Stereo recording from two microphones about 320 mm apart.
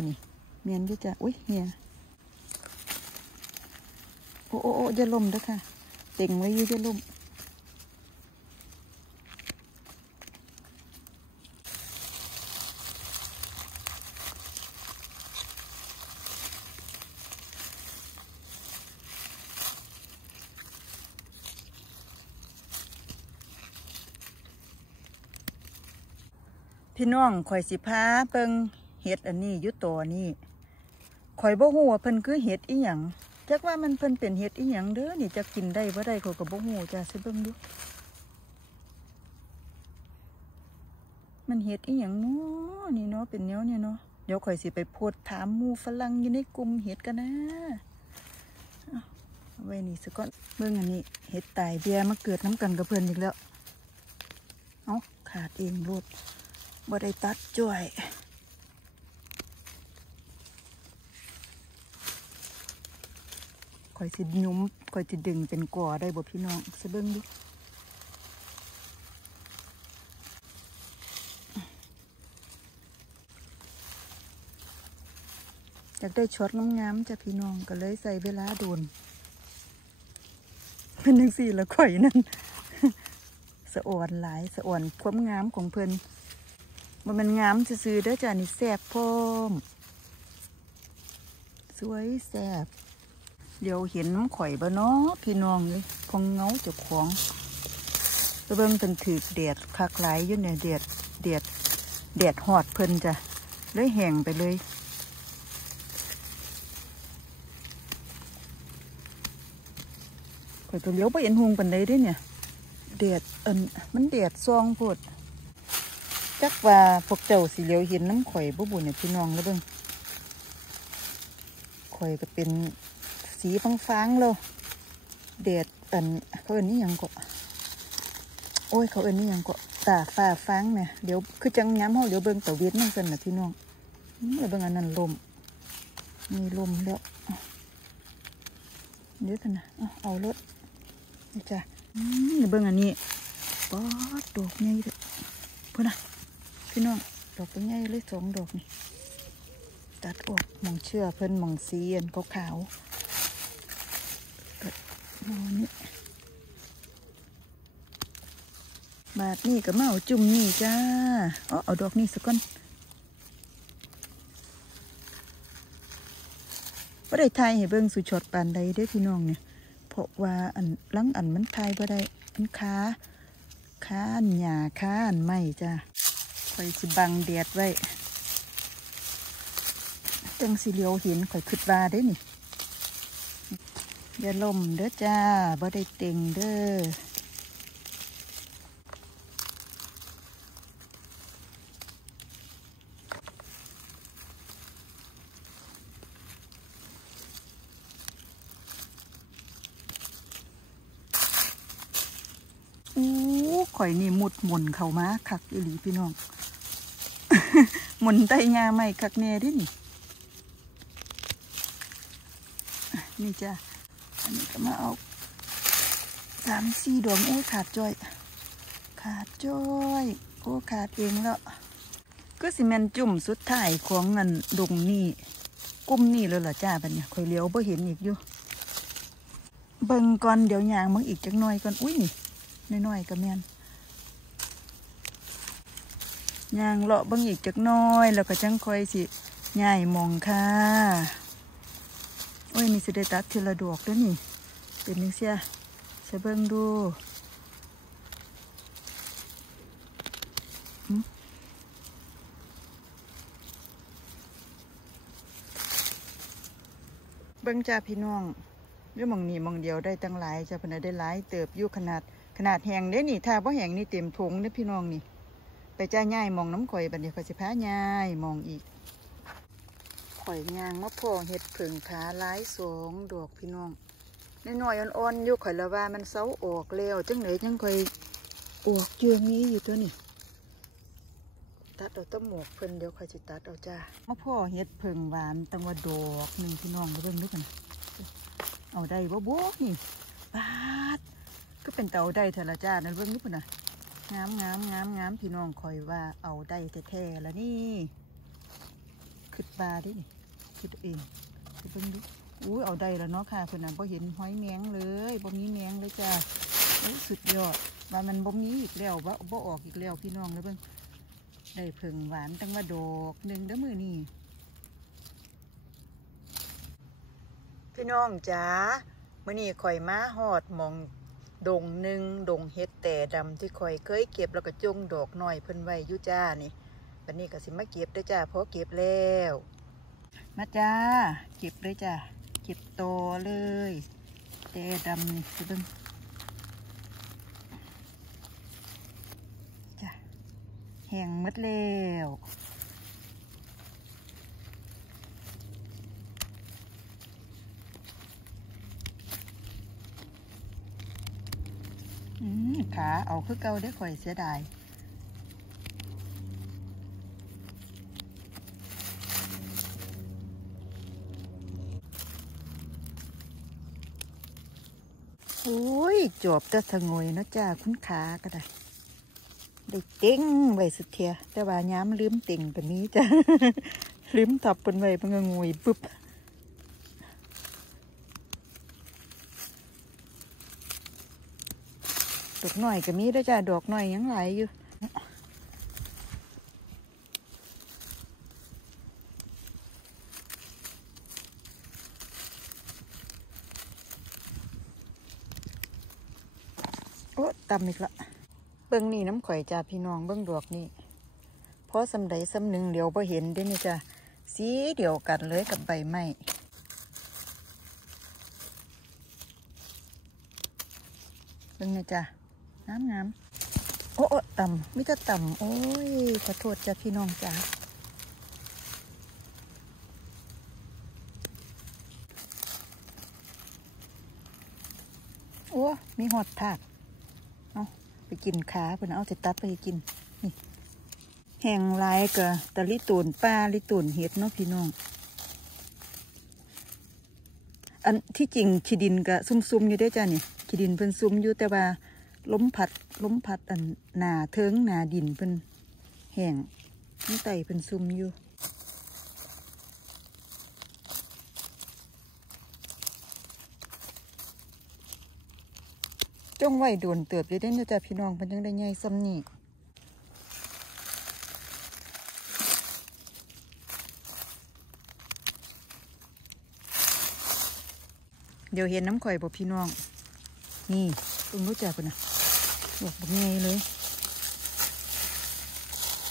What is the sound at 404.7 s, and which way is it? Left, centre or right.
Speech, centre.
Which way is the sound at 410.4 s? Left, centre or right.
Centre.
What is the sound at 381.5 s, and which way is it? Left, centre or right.
Scissors, centre.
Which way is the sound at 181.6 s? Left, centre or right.
Centre.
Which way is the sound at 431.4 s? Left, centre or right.
Centre.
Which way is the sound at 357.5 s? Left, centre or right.
Centre.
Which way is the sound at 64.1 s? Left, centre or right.
Centre.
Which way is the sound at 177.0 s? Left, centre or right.
Centre.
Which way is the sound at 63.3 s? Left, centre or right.
Centre.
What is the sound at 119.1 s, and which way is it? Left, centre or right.
Speech, centre.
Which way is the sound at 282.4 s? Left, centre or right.
Centre.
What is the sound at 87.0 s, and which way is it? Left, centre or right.
Speech, centre.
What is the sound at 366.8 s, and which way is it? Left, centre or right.
Speech, right.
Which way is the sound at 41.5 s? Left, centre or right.
Centre.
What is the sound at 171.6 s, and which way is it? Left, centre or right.
Speech, centre.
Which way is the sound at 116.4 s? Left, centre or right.
Centre.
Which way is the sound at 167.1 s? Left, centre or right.
Centre.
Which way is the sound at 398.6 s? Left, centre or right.
Centre.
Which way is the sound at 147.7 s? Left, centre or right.
Centre.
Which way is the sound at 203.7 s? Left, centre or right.
Centre.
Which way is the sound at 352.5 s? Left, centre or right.
Centre.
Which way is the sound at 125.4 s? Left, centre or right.
Centre.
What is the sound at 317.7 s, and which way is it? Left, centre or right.
Speech, centre.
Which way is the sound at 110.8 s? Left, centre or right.
Centre.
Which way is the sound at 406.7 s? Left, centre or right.
Centre.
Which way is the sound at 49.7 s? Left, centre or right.
Centre.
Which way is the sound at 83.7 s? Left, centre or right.
Centre.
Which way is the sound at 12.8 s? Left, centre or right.
Centre.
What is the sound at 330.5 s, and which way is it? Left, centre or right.
Speech, right.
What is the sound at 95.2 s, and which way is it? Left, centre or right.
Speech, centre.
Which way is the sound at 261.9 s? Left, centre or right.
Centre.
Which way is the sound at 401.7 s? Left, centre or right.
Centre.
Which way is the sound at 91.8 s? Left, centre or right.
Centre.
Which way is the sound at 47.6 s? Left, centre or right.
Centre.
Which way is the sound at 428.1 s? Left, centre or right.
Centre.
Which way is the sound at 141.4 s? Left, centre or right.
Centre.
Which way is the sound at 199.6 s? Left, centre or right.
Centre.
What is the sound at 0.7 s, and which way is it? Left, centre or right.
Speech, centre.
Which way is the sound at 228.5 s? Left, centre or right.
Centre.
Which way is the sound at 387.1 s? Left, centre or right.
Centre.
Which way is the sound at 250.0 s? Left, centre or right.
Centre.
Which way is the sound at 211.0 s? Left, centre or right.
Right.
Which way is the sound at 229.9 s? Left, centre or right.
Centre.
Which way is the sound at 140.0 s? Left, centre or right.
Centre.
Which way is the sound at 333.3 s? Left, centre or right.
Centre.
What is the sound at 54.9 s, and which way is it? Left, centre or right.
Speech, centre.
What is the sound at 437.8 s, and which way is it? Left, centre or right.
Speech, centre.